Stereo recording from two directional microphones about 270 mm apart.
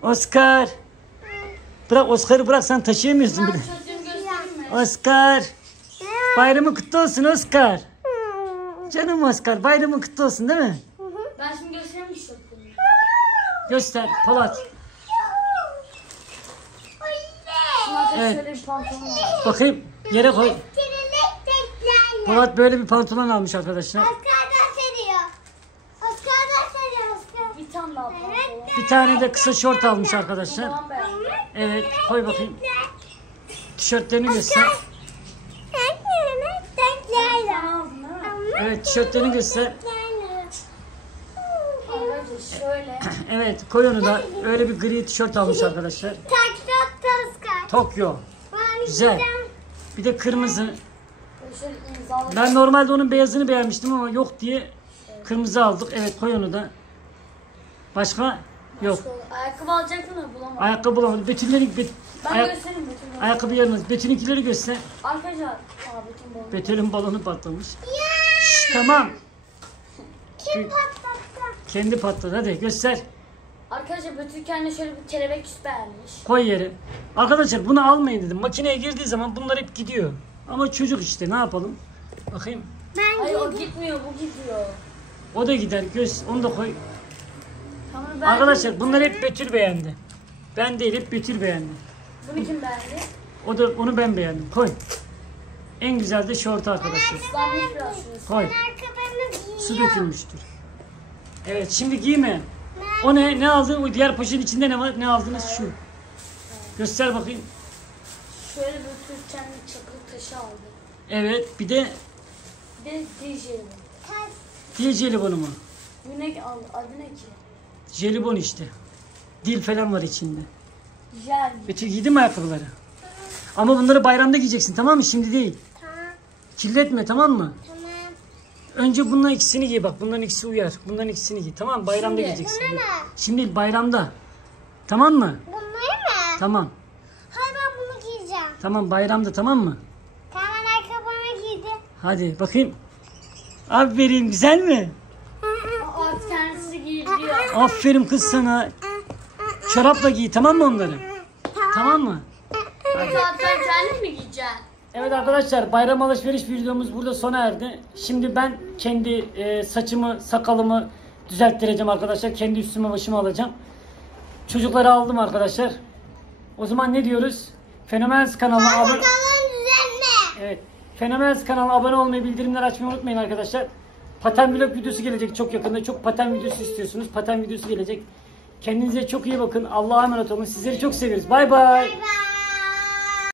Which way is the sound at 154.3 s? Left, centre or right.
Centre.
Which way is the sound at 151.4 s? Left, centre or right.
Centre.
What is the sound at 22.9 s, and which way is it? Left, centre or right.
Speech, centre.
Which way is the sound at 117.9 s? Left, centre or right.
Centre.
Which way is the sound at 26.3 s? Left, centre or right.
Centre.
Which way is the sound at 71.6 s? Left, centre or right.
Centre.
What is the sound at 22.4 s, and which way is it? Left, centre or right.
Speech, centre.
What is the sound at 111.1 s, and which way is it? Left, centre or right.
A man's voice, centre.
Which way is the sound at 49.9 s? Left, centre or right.
Centre.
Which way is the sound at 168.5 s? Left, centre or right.
Centre.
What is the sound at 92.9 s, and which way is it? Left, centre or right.
A man's voice, centre.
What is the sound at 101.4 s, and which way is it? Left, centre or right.
A man's voice, centre.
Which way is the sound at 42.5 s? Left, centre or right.
Centre.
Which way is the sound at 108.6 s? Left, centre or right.
Centre.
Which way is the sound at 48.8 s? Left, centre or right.
Centre.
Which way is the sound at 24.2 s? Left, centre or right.
Left.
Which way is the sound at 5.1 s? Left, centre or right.
Centre.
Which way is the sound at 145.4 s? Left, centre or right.
Centre.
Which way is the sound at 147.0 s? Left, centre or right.
Centre.